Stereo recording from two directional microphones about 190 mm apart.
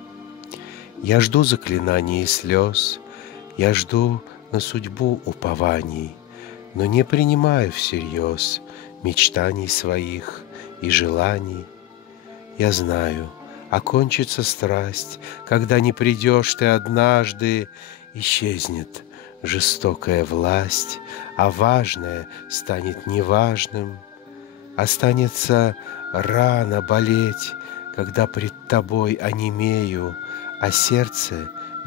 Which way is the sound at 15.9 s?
55° left (ahead or behind).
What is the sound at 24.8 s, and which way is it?
Speech, 55° left (ahead or behind).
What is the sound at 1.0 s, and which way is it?
Speech, 55° left (ahead or behind).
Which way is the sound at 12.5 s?
55° left (ahead or behind).